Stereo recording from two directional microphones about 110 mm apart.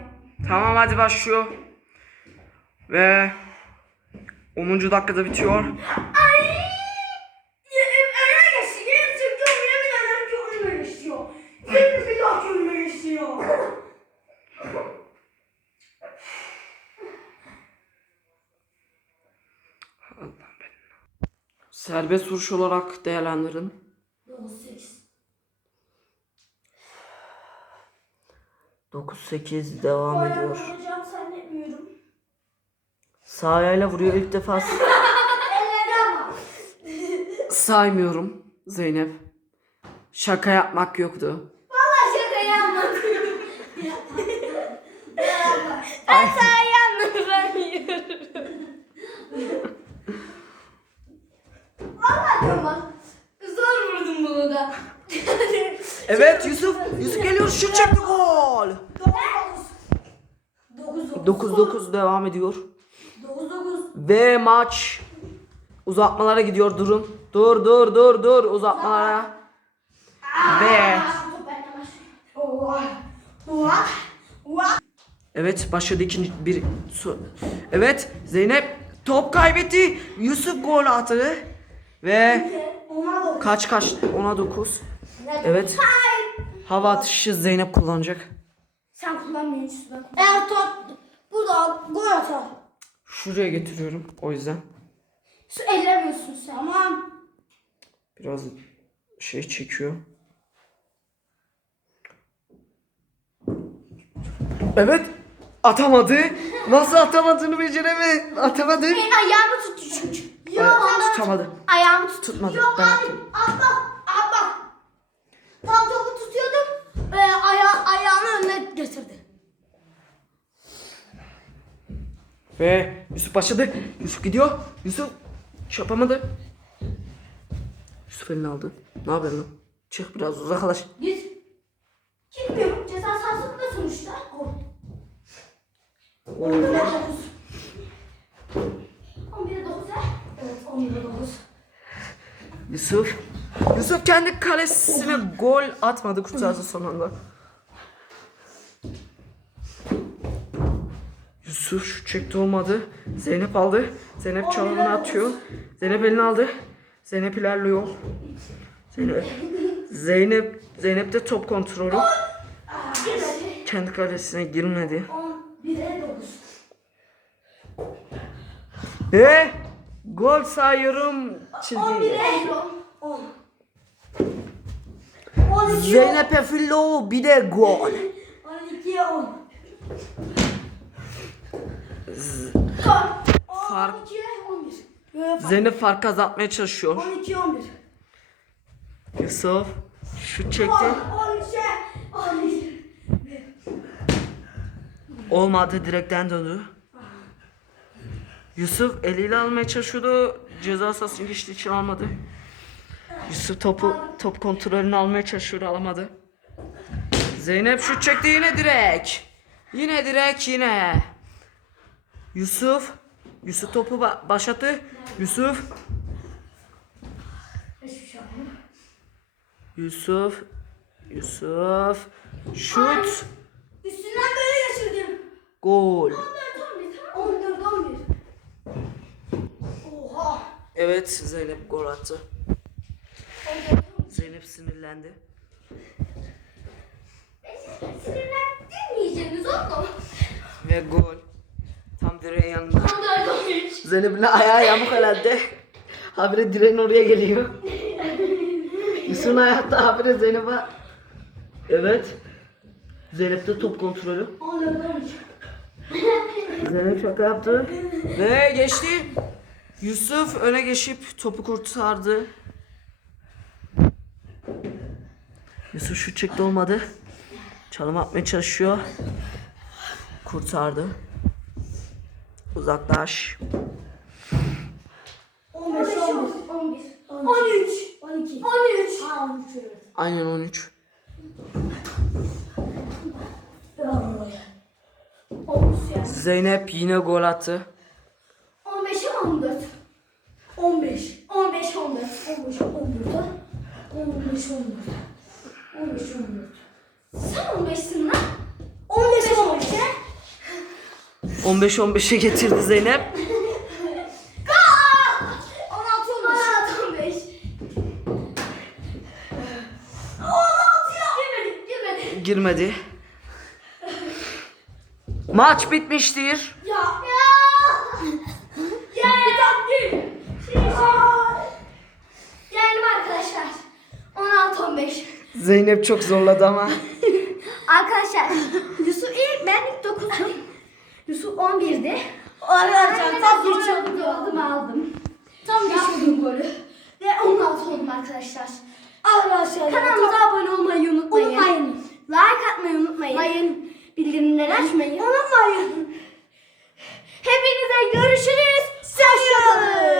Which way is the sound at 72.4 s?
10° right (ahead or behind).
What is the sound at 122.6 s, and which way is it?
Speech, 15° left (ahead or behind).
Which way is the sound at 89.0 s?
15° left (ahead or behind).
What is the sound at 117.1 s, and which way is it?
Music, 15° right (ahead or behind).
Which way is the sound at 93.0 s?
20° left (ahead or behind).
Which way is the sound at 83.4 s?
5° left (ahead or behind).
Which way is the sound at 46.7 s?
10° left (ahead or behind).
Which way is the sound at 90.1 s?
40° right (ahead or behind).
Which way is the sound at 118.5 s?
5° left (ahead or behind).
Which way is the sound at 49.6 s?
10° left (ahead or behind).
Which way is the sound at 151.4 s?
20° left (ahead or behind).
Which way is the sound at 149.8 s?
10° left (ahead or behind).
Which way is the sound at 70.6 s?
10° left (ahead or behind).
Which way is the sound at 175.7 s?
35° left (ahead or behind).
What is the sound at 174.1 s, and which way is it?
Walk, 20° right (ahead or behind).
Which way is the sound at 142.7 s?
15° left (ahead or behind).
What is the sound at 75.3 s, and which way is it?
A man's voice, 5° left (ahead or behind).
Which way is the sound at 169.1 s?
30° left (ahead or behind).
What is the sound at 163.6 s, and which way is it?
Speech, 20° left (ahead or behind).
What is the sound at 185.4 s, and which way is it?
Speech, 20° left (ahead or behind).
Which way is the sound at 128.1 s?
10° left (ahead or behind).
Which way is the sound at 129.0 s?
35° left (ahead or behind).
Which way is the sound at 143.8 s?
35° left (ahead or behind).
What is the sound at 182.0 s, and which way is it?
Beatboxing, 15° left (ahead or behind).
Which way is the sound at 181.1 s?
20° left (ahead or behind).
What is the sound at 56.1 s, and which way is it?
Music, 5° left (ahead or behind).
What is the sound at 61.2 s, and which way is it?
Speech, 10° left (ahead or behind).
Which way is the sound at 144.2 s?
20° left (ahead or behind).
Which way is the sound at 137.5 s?
25° left (ahead or behind).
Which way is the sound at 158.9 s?
20° left (ahead or behind).